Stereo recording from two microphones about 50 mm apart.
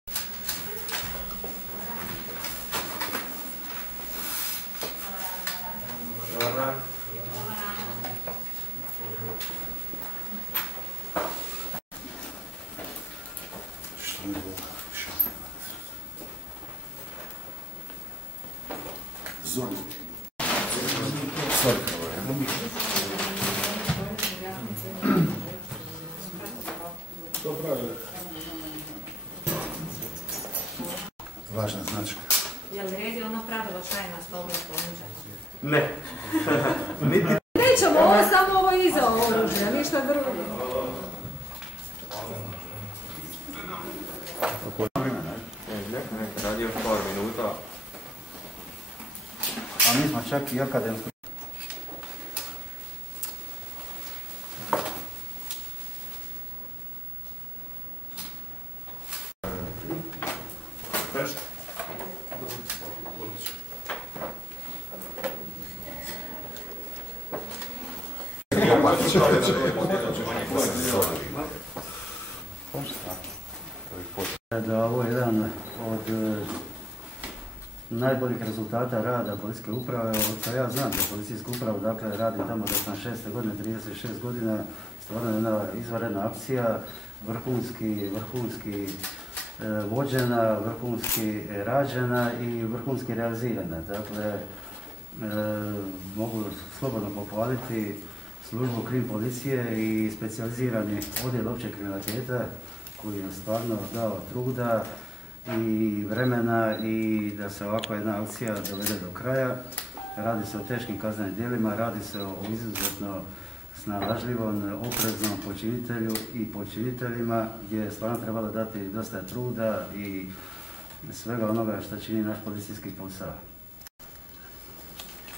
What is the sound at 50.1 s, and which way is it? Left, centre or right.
Speech, centre.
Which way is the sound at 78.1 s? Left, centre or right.
Centre.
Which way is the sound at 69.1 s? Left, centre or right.
Centre.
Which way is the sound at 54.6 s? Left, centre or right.
Centre.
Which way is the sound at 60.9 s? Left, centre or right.
Left.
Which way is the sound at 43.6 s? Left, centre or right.
Centre.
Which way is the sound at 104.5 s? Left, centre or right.
Centre.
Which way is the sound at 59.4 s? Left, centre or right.
Centre.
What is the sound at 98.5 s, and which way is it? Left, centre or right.
Speech, centre.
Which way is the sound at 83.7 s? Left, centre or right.
Centre.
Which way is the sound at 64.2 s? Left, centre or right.
Right.